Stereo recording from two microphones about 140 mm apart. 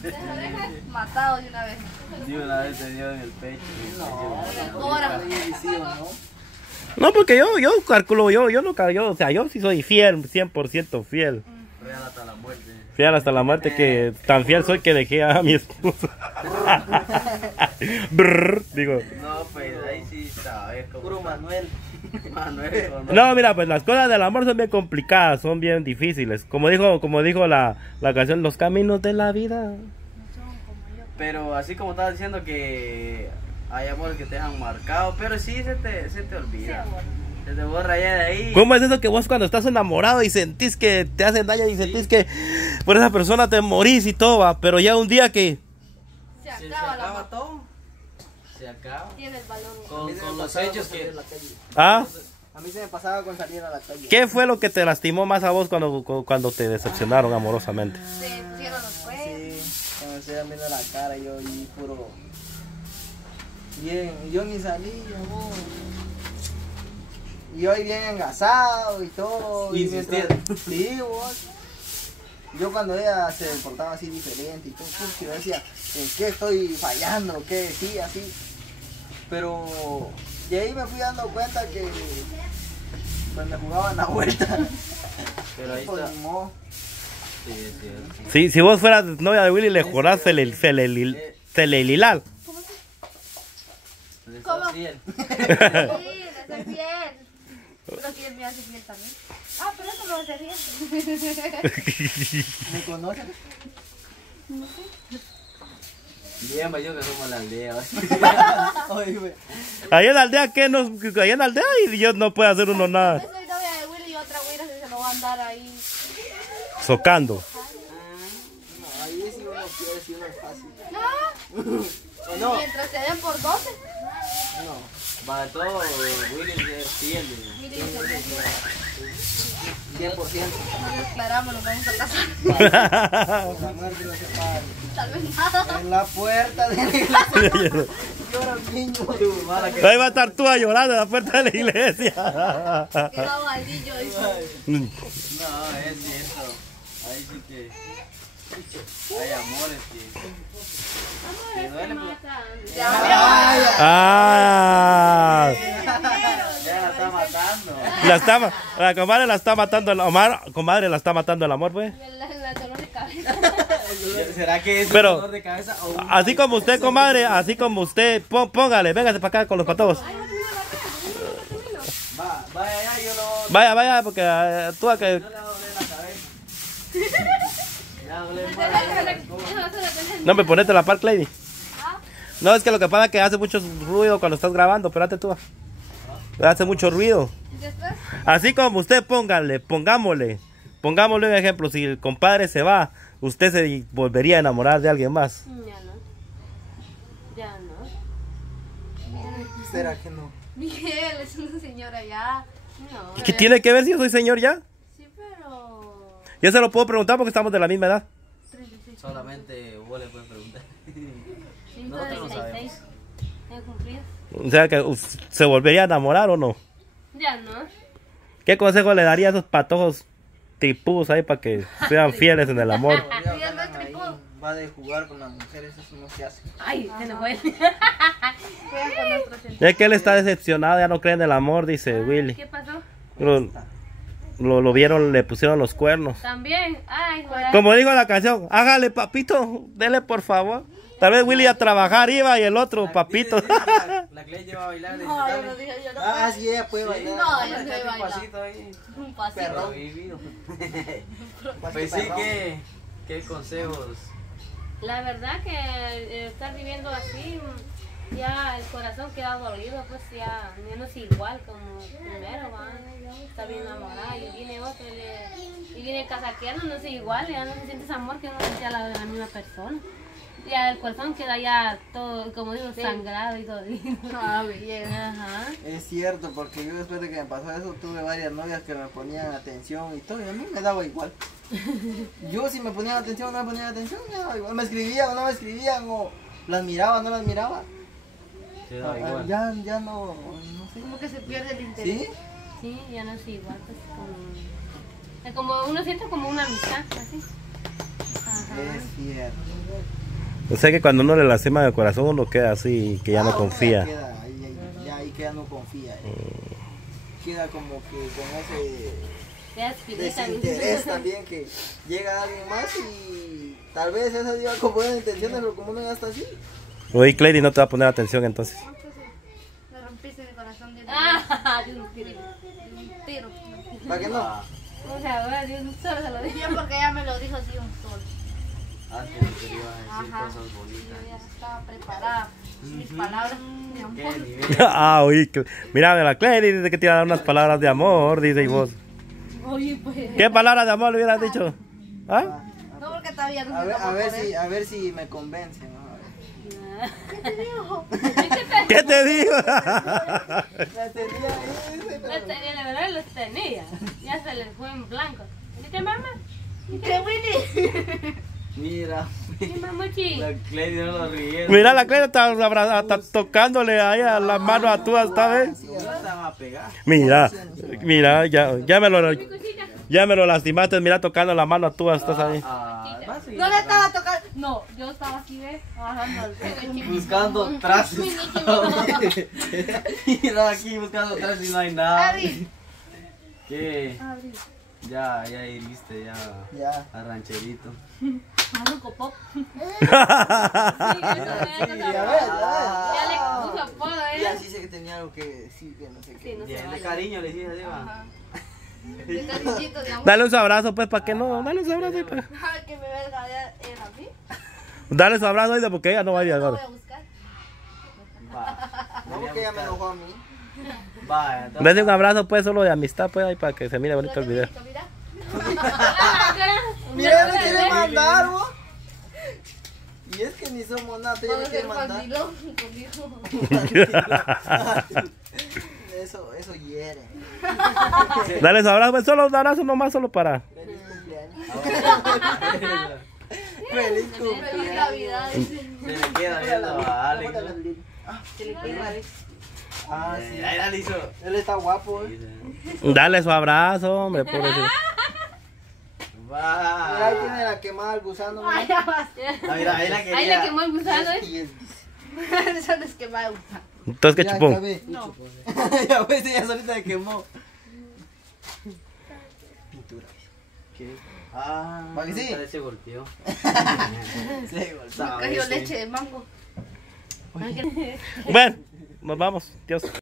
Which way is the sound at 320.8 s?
10° right (ahead or behind).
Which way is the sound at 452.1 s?
5° left (ahead or behind).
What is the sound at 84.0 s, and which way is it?
A man's voice, 20° right (ahead or behind).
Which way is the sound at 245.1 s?
Centre (ahead or behind).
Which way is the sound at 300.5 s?
20° right (ahead or behind).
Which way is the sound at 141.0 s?
10° right (ahead or behind).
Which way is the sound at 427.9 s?
15° right (ahead or behind).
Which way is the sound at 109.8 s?
10° right (ahead or behind).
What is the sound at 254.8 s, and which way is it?
A man's voice, 15° right (ahead or behind).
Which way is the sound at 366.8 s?
20° right (ahead or behind).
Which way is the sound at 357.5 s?
5° left (ahead or behind).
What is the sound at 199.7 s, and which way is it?
Speech, 30° right (ahead or behind).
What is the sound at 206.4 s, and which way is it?
A man's voice, 15° right (ahead or behind).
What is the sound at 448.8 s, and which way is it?
A woman's voice, centre (ahead or behind).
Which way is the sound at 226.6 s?
5° right (ahead or behind).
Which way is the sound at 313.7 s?
25° right (ahead or behind).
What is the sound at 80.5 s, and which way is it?
A man's voice, 15° right (ahead or behind).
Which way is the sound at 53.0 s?
10° right (ahead or behind).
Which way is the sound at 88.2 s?
10° right (ahead or behind).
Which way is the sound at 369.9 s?
10° left (ahead or behind).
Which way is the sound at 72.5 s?
15° right (ahead or behind).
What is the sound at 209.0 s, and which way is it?
Speech, 10° left (ahead or behind).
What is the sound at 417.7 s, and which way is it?
A man's voice, 25° right (ahead or behind).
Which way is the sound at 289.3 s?
20° right (ahead or behind).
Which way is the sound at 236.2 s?
10° right (ahead or behind).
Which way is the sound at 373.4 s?
5° right (ahead or behind).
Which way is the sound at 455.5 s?
40° right (ahead or behind).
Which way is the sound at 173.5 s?
5° right (ahead or behind).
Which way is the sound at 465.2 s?
Centre (ahead or behind).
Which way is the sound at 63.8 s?
10° right (ahead or behind).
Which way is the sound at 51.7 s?
15° right (ahead or behind).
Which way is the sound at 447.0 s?
15° right (ahead or behind).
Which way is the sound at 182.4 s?
Centre (ahead or behind).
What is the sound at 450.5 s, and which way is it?
Speech, 20° right (ahead or behind).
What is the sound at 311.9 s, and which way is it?
A man's voice, 25° right (ahead or behind).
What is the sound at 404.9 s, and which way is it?
A man's voice, 15° right (ahead or behind).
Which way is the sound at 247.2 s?
5° left (ahead or behind).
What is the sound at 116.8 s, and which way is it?
Speech, 15° right (ahead or behind).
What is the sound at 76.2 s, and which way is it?
A man's voice, 15° right (ahead or behind).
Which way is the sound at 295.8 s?
10° right (ahead or behind).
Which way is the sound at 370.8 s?
10° right (ahead or behind).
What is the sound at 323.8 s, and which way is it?
Speech, 30° right (ahead or behind).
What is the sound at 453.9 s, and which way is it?
Speech, 10° right (ahead or behind).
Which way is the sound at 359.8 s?
5° right (ahead or behind).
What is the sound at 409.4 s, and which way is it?
Speech, 15° right (ahead or behind).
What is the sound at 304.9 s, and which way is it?
Music, 15° right (ahead or behind).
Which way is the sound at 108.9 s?
25° right (ahead or behind).